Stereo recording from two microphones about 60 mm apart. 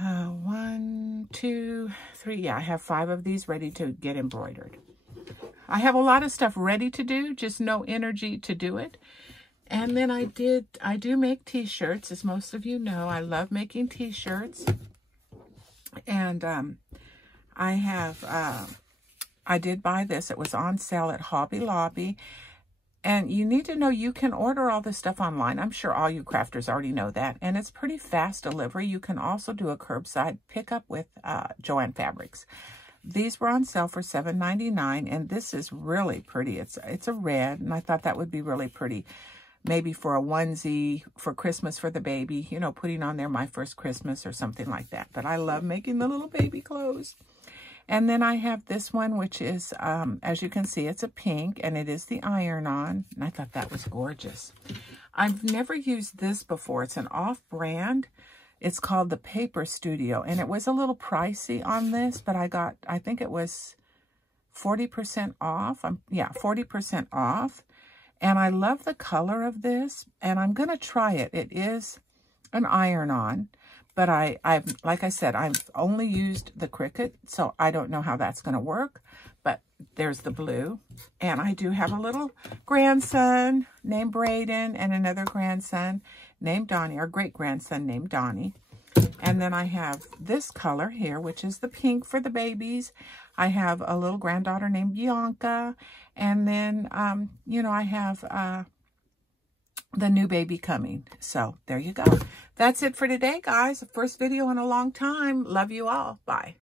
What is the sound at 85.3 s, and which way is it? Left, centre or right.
Speech, right.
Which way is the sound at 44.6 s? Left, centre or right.
Right.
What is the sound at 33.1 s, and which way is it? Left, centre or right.
Speech, right.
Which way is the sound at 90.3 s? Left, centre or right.
Right.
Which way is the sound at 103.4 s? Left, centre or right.
Right.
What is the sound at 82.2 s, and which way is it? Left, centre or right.
Speech, right.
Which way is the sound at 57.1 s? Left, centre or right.
Right.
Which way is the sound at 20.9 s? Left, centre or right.
Right.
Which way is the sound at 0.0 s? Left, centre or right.
Right.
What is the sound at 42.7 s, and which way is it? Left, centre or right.
Speech, right.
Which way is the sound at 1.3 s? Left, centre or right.
Centre.